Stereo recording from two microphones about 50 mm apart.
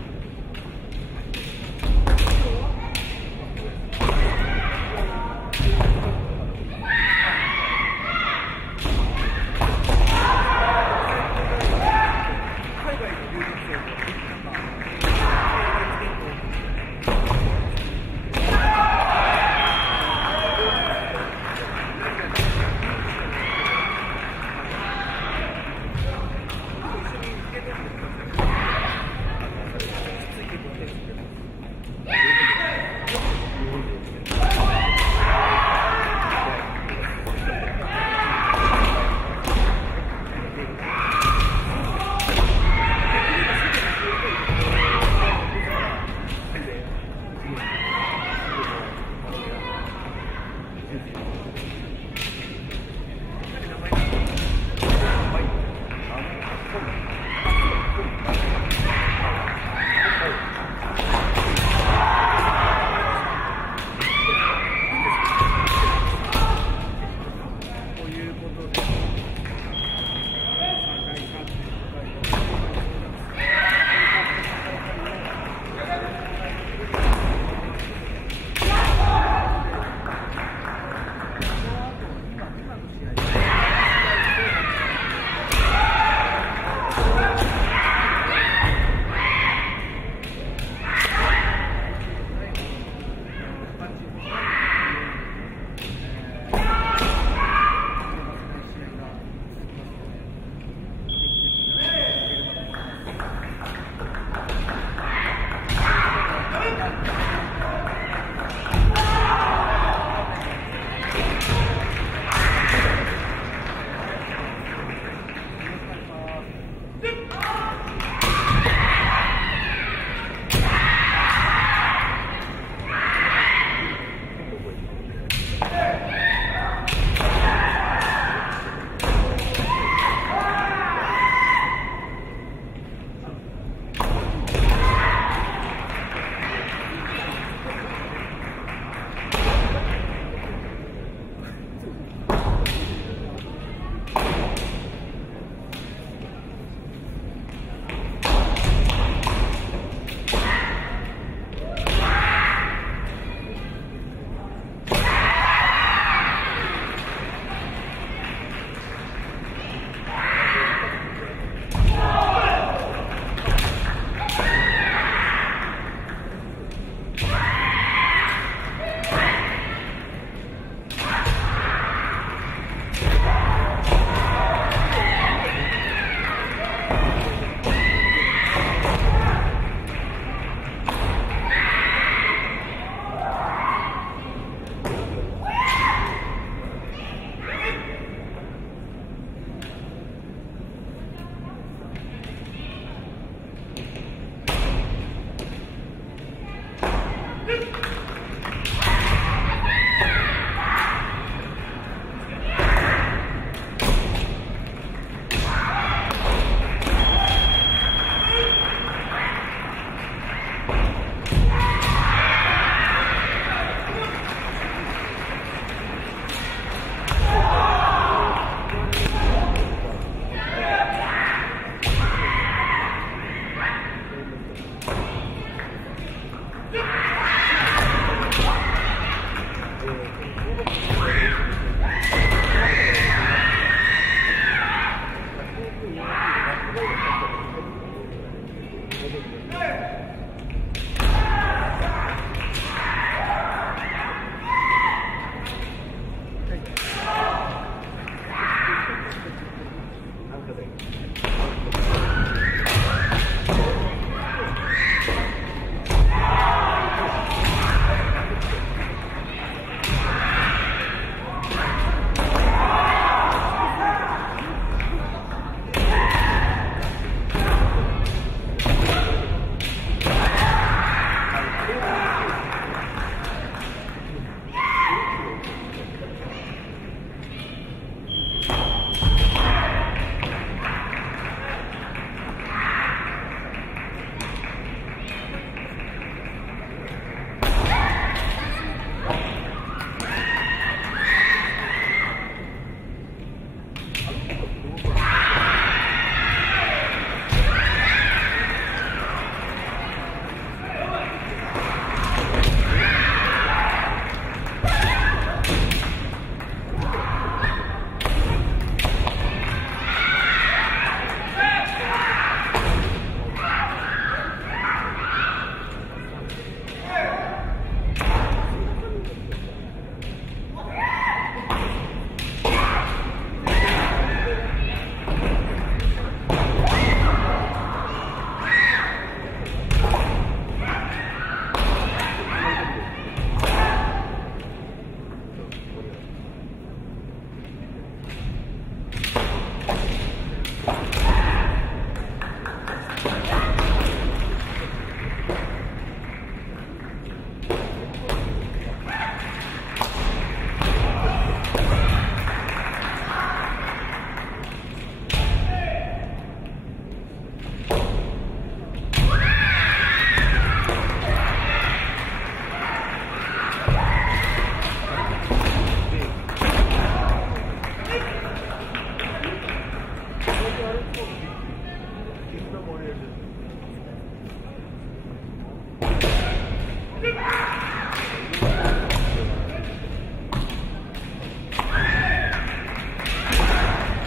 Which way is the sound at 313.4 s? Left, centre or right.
Left.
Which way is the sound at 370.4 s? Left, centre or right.
Left.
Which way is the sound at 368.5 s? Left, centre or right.
Right.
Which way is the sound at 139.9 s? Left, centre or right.
Right.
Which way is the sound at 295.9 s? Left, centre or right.
Left.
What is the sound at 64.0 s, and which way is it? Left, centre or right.
Screaming, left.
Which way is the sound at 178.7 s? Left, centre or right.
Right.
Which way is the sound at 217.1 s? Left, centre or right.
Right.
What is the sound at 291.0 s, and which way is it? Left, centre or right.
Neigh, left.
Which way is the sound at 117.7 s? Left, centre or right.
Left.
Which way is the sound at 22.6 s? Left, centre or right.
Right.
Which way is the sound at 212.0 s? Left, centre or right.
Left.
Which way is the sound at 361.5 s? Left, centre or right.
Left.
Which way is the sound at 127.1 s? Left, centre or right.
Right.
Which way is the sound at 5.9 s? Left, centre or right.
Right.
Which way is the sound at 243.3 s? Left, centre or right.
Right.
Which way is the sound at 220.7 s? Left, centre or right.
Left.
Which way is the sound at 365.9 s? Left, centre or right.
Left.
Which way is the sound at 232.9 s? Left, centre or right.
Left.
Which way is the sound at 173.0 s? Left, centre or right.
Right.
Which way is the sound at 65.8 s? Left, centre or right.
Left.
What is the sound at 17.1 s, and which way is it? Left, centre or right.
Thump, left.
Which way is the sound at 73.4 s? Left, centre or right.
Left.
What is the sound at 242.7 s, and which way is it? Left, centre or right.
Slam, right.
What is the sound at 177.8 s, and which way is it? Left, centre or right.
Neigh, left.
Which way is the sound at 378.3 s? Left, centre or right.
Left.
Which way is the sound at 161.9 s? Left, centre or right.
Right.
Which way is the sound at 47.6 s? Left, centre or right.
Left.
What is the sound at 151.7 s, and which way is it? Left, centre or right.
Thump, right.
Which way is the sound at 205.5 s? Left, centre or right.
Left.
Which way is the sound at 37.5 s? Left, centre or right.
Right.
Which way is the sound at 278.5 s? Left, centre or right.
Right.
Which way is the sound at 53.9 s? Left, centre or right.
Left.